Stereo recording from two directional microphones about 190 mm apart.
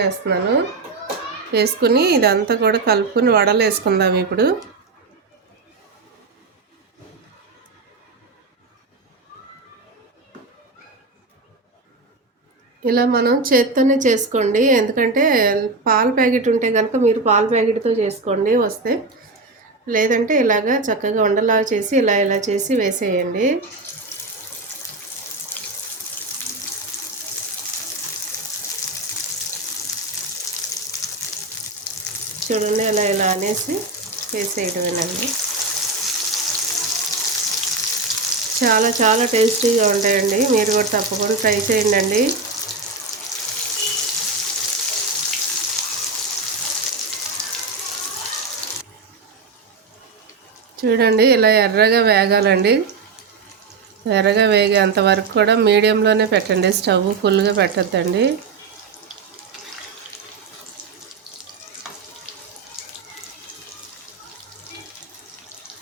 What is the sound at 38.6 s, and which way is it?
Speech, 50° right (ahead or behind).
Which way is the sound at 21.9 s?
40° right (ahead or behind).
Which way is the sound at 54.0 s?
65° right (ahead or behind).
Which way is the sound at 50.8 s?
55° right (ahead or behind).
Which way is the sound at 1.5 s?
60° right (ahead or behind).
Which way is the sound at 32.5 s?
40° right (ahead or behind).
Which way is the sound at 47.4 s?
5° left (ahead or behind).